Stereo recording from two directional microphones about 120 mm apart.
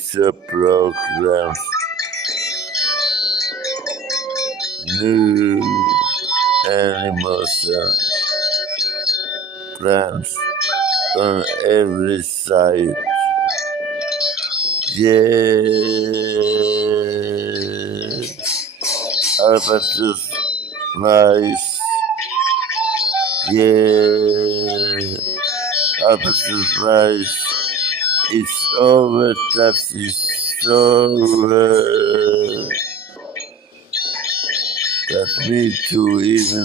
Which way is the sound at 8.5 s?
30° left (ahead or behind).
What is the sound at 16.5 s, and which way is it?
Music, 15° right (ahead or behind).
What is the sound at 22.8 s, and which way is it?
Music, 5° right (ahead or behind).